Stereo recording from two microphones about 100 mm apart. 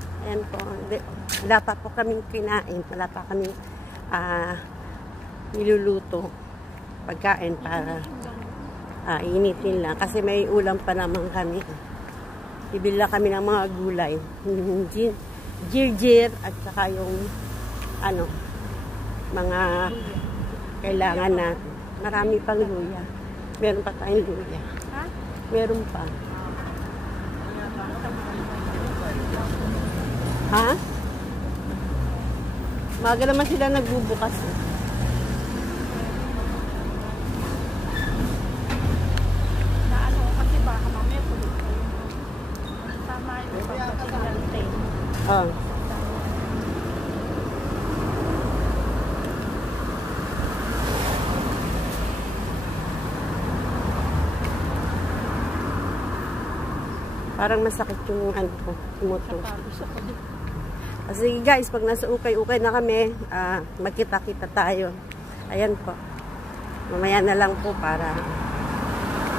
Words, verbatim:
Ayan po. Wala pa po kaming kinain. Wala pa kaming uh, niluluto. Pagkain para uh, initin lang. Kasi may ulam pa naman kami. Ibila kami ng mga gulay. Jir-jir at saka yung ano, mga kailangan natin. Marami pang luya. Meron pa tayong luya. Meron pa. Ha? Maga naman sila nagbubukas. Na ano, kasi baka mamaya pulit kayo. Tama yung pagkakalante. Ah. Parang masakit yung ano ko, imoto. Kasi guys, pag nasa ukay-ukay na kami, uh, magkita-kita tayo. Ayan po. Mamaya na lang po para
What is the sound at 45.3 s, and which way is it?
Speech, 55° left (ahead or behind).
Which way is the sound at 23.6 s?
15° left (ahead or behind).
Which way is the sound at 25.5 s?
20° left (ahead or behind).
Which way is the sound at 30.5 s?
25° left (ahead or behind).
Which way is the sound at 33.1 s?
5° left (ahead or behind).